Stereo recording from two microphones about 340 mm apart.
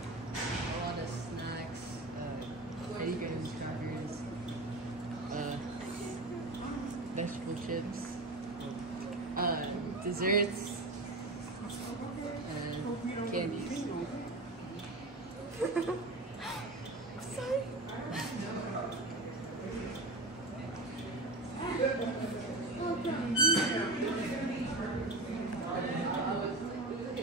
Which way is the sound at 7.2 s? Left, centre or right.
Right.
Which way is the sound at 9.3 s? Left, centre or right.
Right.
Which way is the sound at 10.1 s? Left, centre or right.
Right.